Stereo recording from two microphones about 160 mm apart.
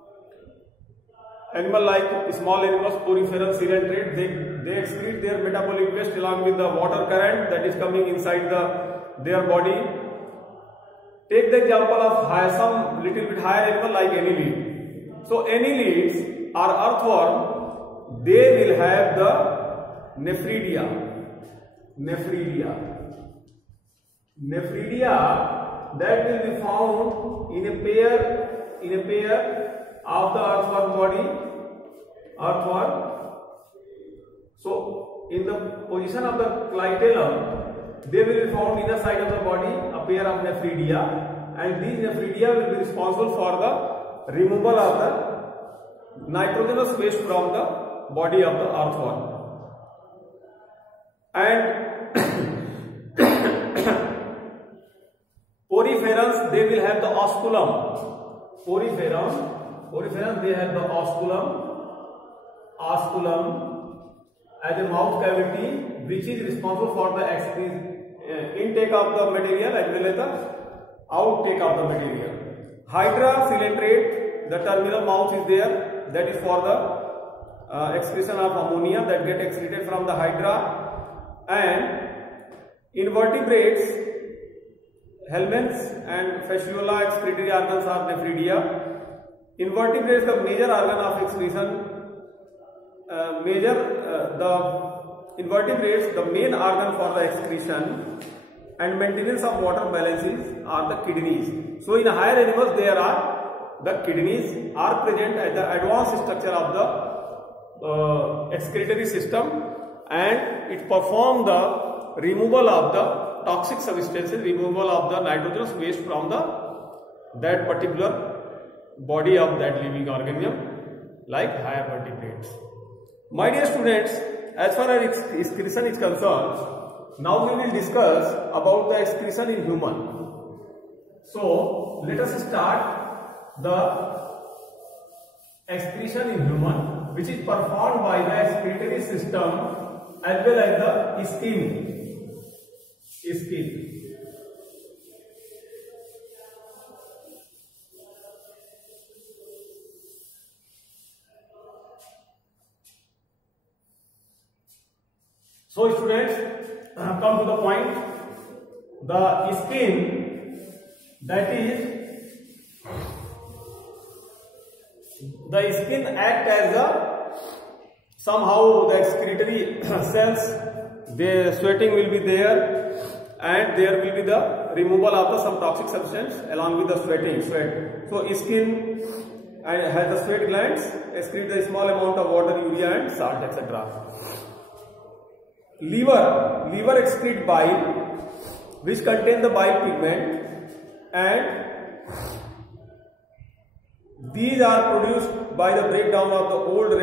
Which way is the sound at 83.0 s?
15° right (ahead or behind).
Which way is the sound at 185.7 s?
20° right (ahead or behind).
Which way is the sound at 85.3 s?
15° right (ahead or behind).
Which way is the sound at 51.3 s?
10° right (ahead or behind).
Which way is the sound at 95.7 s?
15° right (ahead or behind).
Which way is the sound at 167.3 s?
30° left (ahead or behind).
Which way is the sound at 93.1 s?
15° right (ahead or behind).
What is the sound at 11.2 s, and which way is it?
A man's voice, 10° right (ahead or behind).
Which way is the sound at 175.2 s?
15° right (ahead or behind).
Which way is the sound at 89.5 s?
15° right (ahead or behind).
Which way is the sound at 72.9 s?
15° right (ahead or behind).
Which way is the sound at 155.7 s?
25° left (ahead or behind).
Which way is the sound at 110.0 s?
Centre (ahead or behind).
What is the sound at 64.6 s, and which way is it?
A man's voice, 10° right (ahead or behind).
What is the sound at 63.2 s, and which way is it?
A man's voice, 15° right (ahead or behind).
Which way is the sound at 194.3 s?
15° right (ahead or behind).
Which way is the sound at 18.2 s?
15° right (ahead or behind).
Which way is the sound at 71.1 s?
30° right (ahead or behind).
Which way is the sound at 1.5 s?
15° right (ahead or behind).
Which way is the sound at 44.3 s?
15° right (ahead or behind).